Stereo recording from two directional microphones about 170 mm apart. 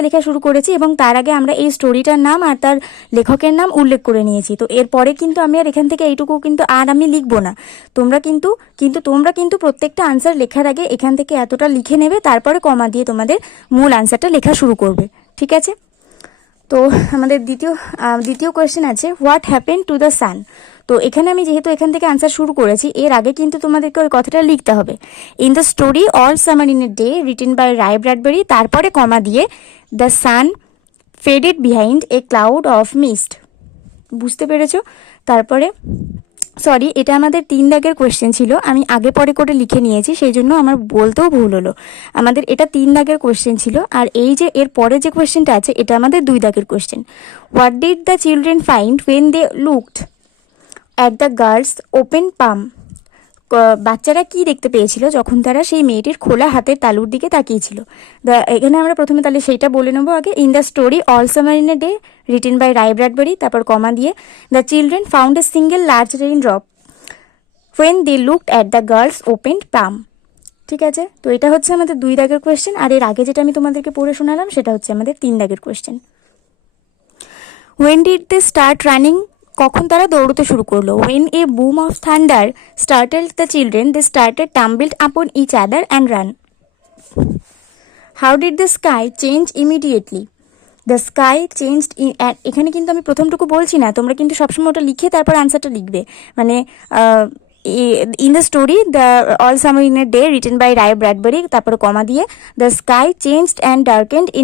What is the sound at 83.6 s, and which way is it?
A woman's voice, 30° left (ahead or behind).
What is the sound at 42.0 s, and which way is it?
Speech, 35° left (ahead or behind).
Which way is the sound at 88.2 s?
25° left (ahead or behind).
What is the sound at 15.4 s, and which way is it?
A woman's voice, 30° left (ahead or behind).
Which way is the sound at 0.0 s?
30° left (ahead or behind).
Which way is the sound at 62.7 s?
30° left (ahead or behind).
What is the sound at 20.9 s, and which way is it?
Speech, 25° left (ahead or behind).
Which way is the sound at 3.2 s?
35° left (ahead or behind).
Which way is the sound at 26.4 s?
30° left (ahead or behind).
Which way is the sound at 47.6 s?
30° left (ahead or behind).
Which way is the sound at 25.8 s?
50° left (ahead or behind).